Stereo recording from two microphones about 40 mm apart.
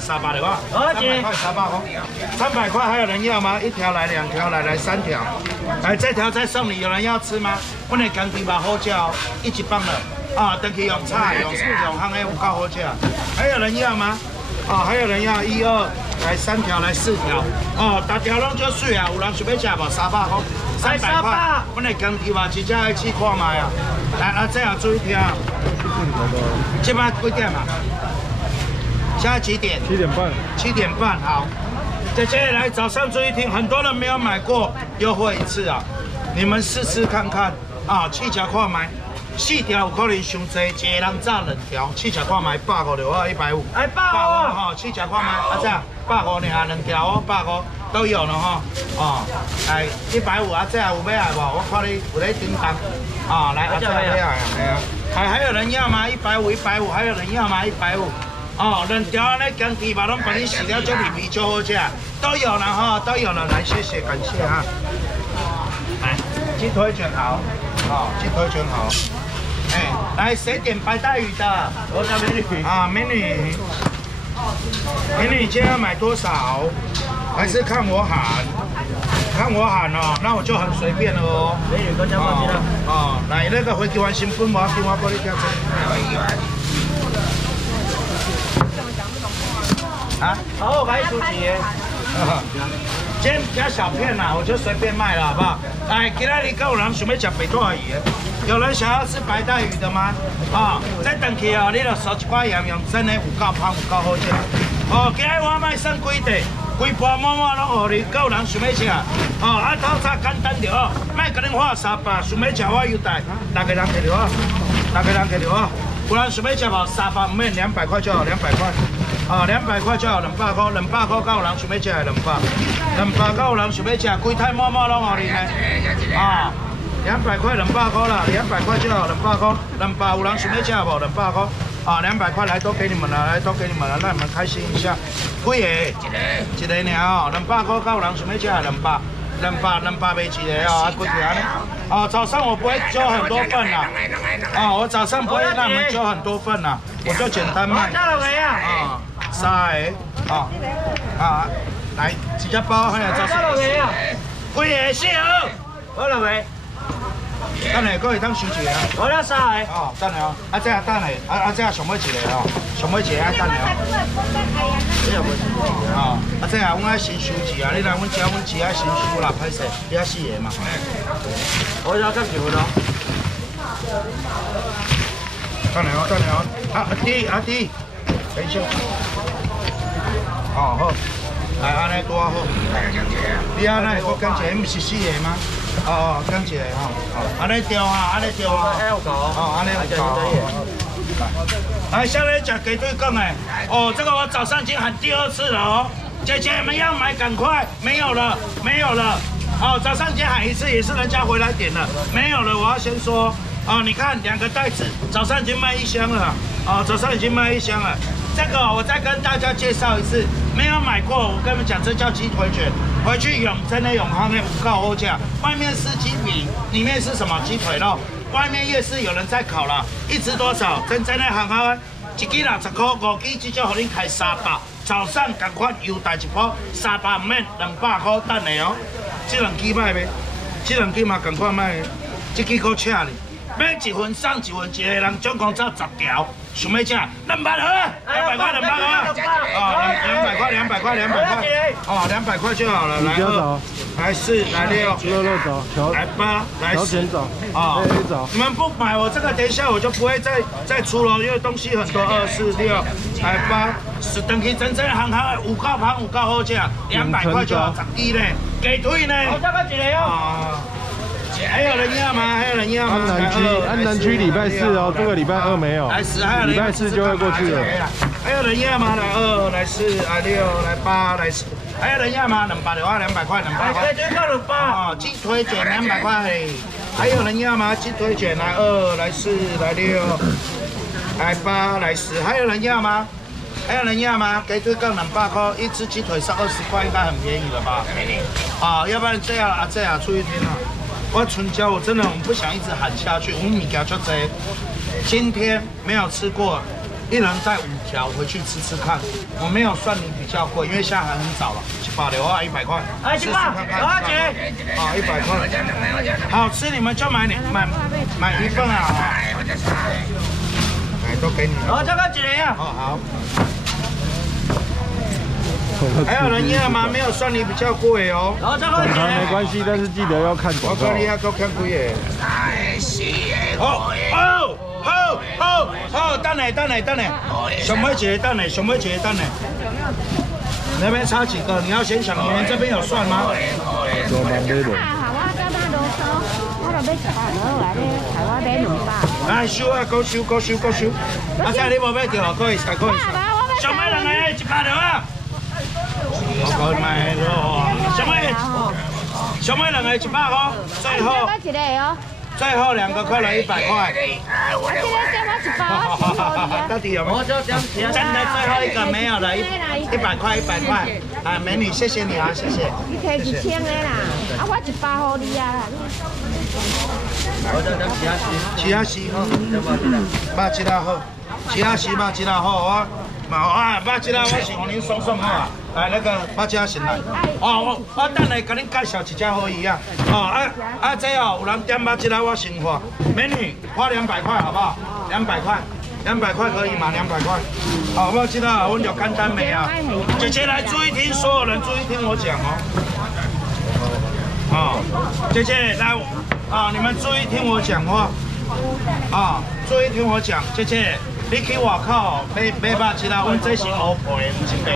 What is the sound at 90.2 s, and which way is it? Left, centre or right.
Speech, centre.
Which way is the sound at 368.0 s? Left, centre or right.
Centre.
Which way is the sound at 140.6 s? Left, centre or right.
Centre.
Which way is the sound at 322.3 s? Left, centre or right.
Centre.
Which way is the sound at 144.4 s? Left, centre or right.
Centre.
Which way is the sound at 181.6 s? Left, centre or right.
Centre.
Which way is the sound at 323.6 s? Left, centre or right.
Centre.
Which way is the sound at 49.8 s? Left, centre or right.
Centre.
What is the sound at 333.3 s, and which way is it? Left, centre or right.
Music, centre.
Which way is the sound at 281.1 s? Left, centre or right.
Centre.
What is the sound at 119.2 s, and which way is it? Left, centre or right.
Speech, centre.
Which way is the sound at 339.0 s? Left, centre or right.
Centre.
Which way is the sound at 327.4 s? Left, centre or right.
Centre.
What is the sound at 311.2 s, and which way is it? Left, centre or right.
Speech, left.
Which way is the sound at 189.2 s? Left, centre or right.
Centre.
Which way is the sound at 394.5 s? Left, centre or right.
Centre.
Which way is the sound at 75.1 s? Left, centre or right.
Centre.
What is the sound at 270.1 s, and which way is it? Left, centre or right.
A man's voice, centre.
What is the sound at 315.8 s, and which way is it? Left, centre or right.
Speech, centre.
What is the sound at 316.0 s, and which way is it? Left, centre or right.
Speech, left.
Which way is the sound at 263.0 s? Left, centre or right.
Centre.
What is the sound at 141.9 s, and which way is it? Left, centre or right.
Speech, left.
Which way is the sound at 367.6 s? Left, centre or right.
Left.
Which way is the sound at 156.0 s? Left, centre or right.
Left.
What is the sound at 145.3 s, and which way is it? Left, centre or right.
Speech, left.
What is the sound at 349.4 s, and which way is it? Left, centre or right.
Speech, centre.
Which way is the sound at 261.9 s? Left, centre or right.
Centre.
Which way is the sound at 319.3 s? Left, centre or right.
Centre.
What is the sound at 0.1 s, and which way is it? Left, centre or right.
A man's voice, centre.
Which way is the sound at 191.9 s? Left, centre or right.
Centre.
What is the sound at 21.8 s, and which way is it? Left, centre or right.
A man's voice, centre.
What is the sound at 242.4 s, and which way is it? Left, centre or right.
Speech, centre.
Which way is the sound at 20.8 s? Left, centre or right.
Left.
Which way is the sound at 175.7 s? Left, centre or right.
Centre.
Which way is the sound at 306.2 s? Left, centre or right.
Centre.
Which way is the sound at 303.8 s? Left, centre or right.
Left.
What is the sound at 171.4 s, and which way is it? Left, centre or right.
Speech, centre.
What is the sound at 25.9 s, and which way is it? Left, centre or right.
Speech, left.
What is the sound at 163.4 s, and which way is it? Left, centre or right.
Speech, left.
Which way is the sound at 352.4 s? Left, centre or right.
Left.